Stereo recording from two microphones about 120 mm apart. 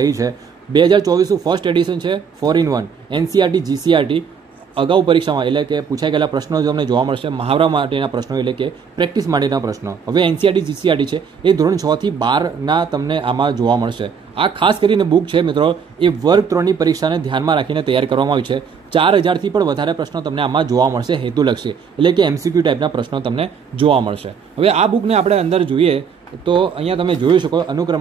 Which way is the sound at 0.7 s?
40° right (ahead or behind).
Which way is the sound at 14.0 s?
45° right (ahead or behind).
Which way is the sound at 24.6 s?
65° right (ahead or behind).